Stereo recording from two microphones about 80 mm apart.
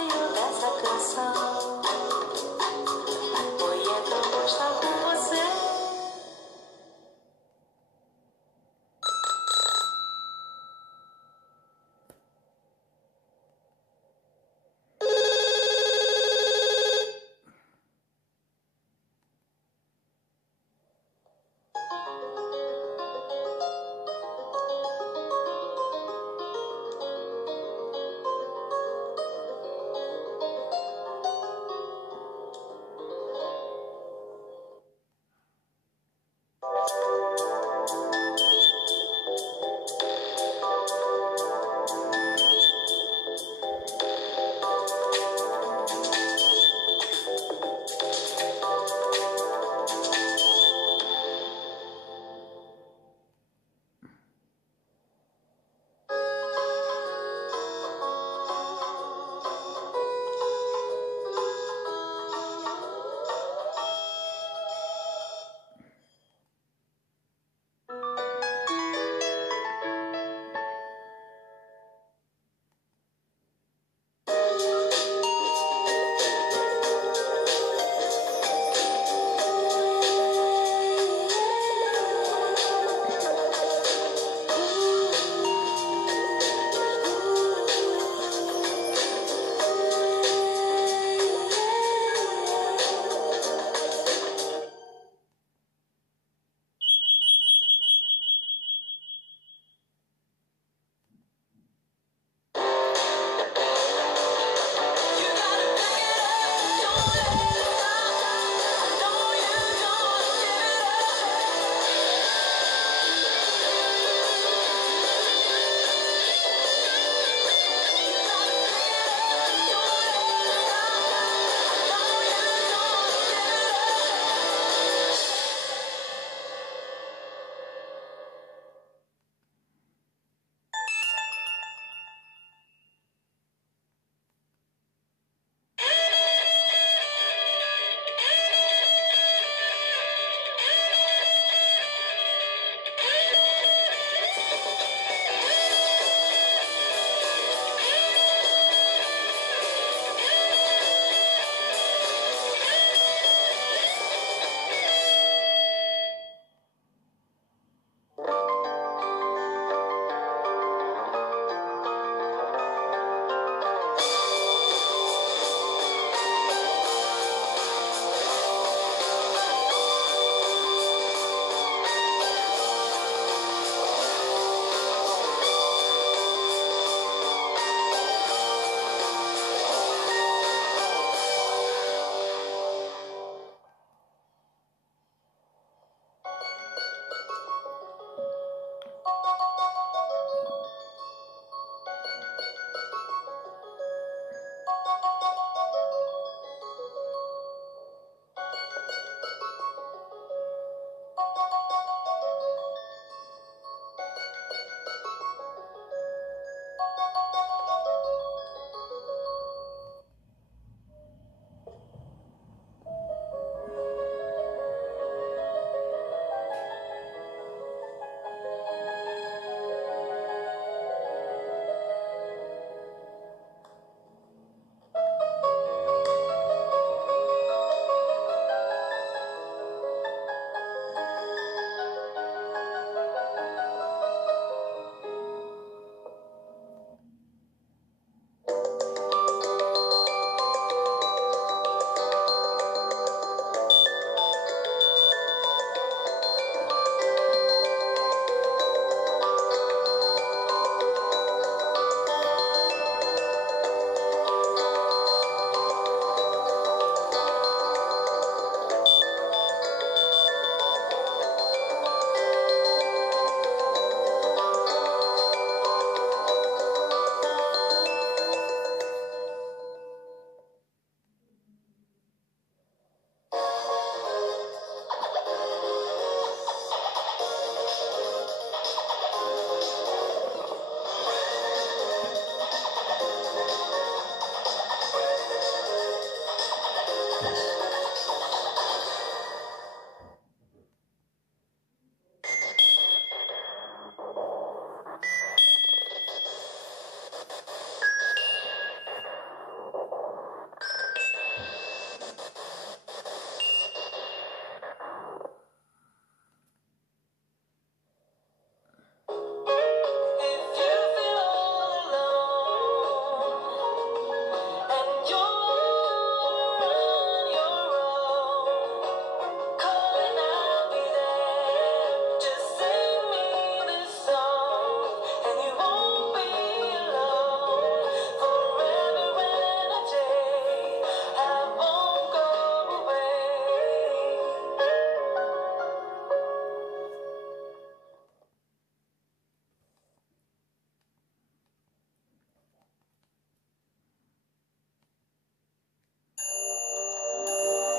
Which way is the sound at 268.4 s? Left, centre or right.
Centre.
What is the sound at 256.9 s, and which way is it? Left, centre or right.
Music, centre.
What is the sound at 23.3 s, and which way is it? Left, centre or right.
Music, left.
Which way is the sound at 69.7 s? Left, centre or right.
Left.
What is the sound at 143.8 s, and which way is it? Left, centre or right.
Music, left.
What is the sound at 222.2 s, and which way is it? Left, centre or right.
Music, left.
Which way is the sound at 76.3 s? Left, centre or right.
Left.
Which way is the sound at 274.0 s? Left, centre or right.
Left.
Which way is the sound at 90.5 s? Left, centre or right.
Left.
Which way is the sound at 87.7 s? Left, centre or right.
Left.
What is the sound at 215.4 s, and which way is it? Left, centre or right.
Music, left.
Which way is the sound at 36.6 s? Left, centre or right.
Left.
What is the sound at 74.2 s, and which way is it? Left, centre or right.
Music, left.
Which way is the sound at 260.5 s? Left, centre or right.
Centre.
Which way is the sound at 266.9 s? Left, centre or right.
Centre.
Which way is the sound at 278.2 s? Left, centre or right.
Left.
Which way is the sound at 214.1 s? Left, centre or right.
Left.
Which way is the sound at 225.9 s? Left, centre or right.
Left.